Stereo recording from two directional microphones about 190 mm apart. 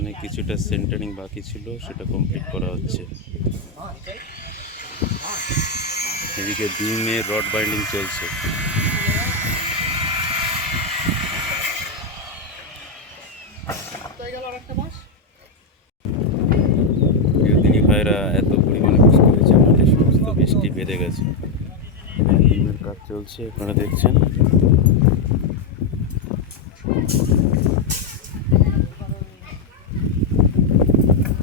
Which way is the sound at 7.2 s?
10° left (ahead or behind).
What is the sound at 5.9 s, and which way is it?
Speech, 55° left (ahead or behind).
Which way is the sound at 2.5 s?
5° left (ahead or behind).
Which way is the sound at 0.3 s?
Centre (ahead or behind).